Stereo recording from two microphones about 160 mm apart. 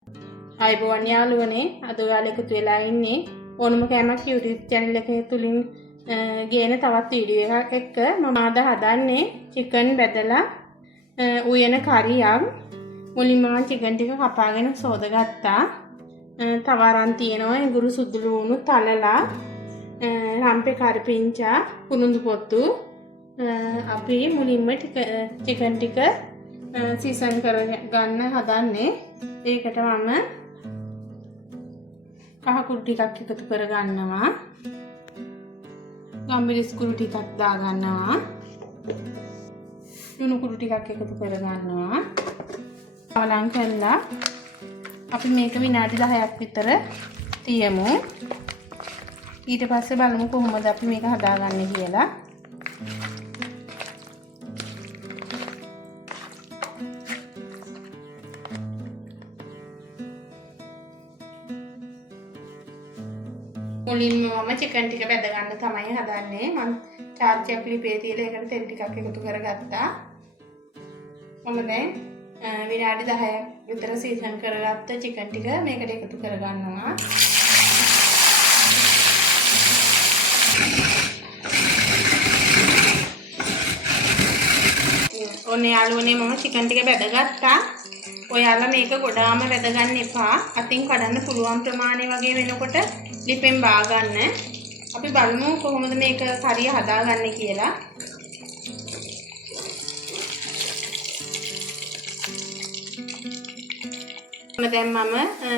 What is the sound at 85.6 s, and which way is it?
A woman's voice, 55° right (ahead or behind).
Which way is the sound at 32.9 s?
45° left (ahead or behind).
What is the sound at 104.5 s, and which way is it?
Speech, 10° right (ahead or behind).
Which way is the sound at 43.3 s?
35° left (ahead or behind).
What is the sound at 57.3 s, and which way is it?
Music, 20° right (ahead or behind).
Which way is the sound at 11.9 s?
25° left (ahead or behind).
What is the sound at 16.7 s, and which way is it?
A woman's voice, 35° left (ahead or behind).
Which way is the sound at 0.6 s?
25° left (ahead or behind).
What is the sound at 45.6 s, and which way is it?
A woman's voice, 30° left (ahead or behind).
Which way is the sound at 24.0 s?
35° left (ahead or behind).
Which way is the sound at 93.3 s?
50° right (ahead or behind).